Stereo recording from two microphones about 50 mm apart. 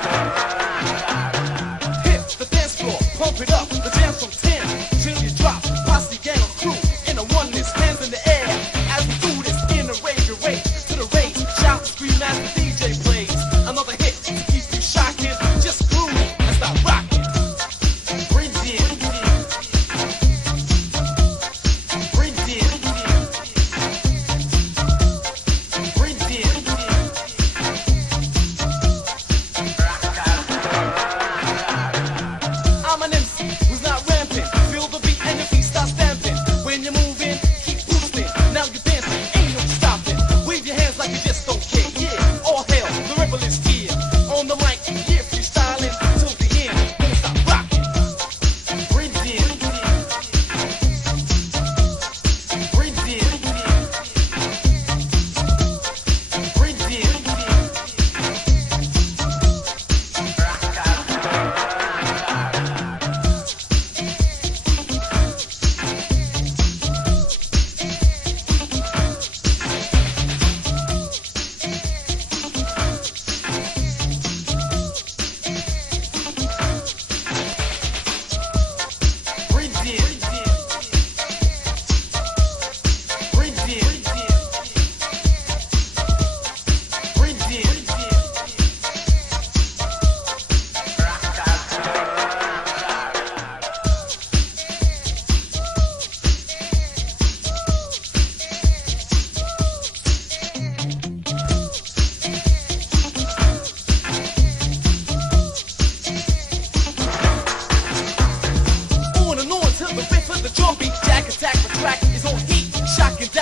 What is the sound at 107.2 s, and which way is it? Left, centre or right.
Music, centre.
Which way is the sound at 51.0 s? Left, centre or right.
Centre.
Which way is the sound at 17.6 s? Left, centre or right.
Centre.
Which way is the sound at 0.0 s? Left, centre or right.
Centre.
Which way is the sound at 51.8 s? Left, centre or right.
Right.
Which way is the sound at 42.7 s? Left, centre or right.
Centre.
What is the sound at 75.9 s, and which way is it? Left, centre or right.
Music, right.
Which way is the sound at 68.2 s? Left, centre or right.
Right.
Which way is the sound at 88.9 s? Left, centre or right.
Centre.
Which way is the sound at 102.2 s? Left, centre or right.
Right.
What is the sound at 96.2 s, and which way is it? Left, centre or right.
Music, centre.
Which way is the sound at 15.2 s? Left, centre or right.
Centre.